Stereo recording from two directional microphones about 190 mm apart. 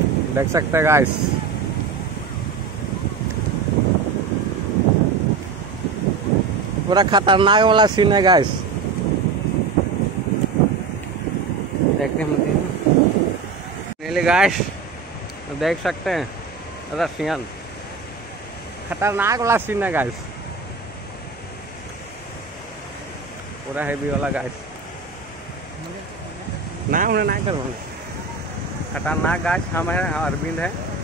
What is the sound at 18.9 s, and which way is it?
Speech, 10° right (ahead or behind).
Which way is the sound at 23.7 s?
10° right (ahead or behind).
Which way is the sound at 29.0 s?
5° left (ahead or behind).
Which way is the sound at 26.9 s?
45° right (ahead or behind).